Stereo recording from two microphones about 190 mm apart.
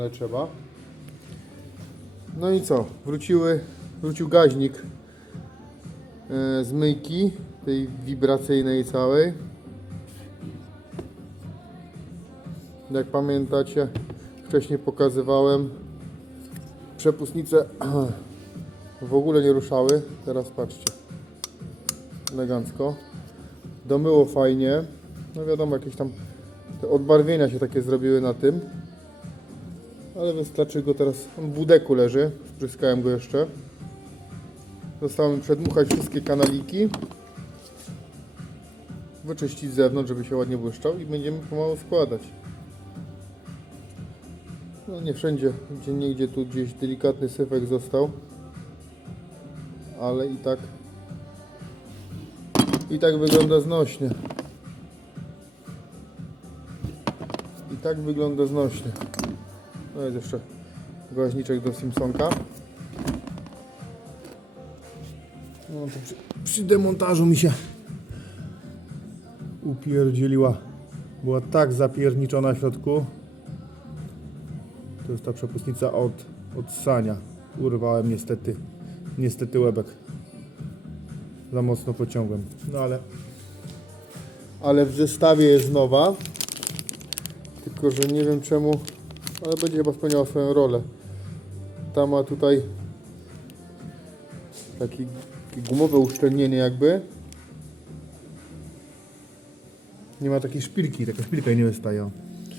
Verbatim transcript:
Trzeba. No i co? Wróciły, wrócił gaźnik e, z myjki, tej wibracyjnej całej. Jak pamiętacie, wcześniej pokazywałem, przepustnice w ogóle nie ruszały. Teraz patrzcie, elegancko. Domyło fajnie. No wiadomo, jakieś tam te odbarwienia się takie zrobiły na tym. Ale wystarczy go teraz, on w budeku leży, spryskałem go jeszcze. Zostało mi przedmuchać wszystkie kanaliki, wyczyścić z zewnątrz, żeby się ładnie błyszczał i będziemy pomału składać. No nie wszędzie, gdzie niegdzie tu gdzieś delikatny syfek został, ale i tak i tak wygląda znośnie. I tak wygląda znośnie. No jest jeszcze gaźniczek do Simpsonka. No to przy, przy demontażu mi się upierdzieliła. Była tak zapierniczona w środku. To jest ta przepustnica od, od ssania. Urwałem niestety, niestety łebek. Za mocno pociągłem. No ale, ale w zestawie jest nowa. Tylko że nie wiem czemu, ale będzie chyba spełniała swoją rolę. Ta ma tutaj takie gumowe uszczelnienie jakby. Nie ma takiej szpilki, taka szpilka jej nie wystaje.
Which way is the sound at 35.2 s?
20° left (ahead or behind).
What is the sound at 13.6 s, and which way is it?
Speech, 25° left (ahead or behind).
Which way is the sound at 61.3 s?
20° left (ahead or behind).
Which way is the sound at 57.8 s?
25° left (ahead or behind).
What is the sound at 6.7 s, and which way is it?
Speech, 25° left (ahead or behind).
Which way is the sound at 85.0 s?
35° left (ahead or behind).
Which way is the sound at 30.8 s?
20° left (ahead or behind).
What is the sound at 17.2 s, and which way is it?
Speech, 30° left (ahead or behind).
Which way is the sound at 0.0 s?
10° left (ahead or behind).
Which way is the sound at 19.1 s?
10° left (ahead or behind).